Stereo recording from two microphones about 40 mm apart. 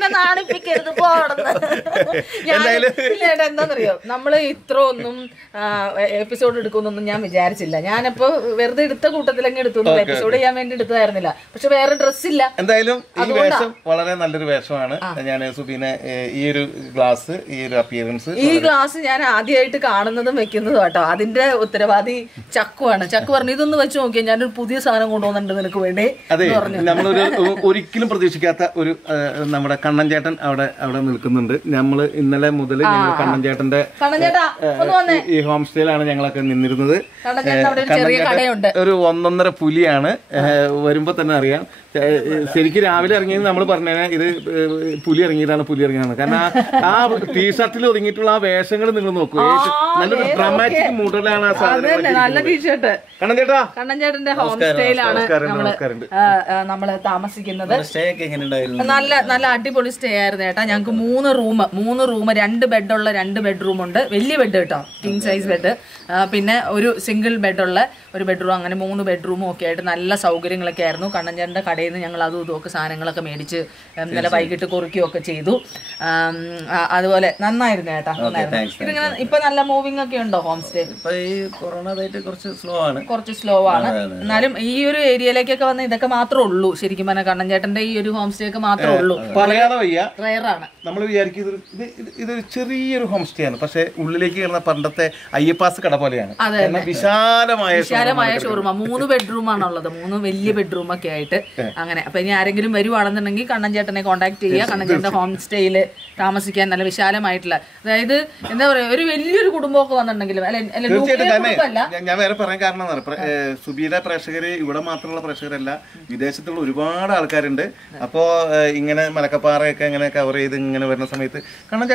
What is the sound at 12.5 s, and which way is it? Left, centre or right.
Speech, centre.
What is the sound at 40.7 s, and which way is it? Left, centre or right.
A man's voice, right.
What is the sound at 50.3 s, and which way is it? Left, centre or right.
A woman's voice, right.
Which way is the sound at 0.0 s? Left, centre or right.
Centre.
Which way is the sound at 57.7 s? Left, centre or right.
Centre.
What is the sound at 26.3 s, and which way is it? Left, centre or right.
Speech, centre.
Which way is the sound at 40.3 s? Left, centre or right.
Right.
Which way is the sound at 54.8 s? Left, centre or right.
Right.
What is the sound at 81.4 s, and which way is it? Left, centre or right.
A man's voice, centre.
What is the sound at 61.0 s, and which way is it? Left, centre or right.
Speech, centre.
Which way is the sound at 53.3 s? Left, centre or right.
Right.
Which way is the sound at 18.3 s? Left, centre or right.
Centre.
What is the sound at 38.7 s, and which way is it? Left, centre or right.
Speech, centre.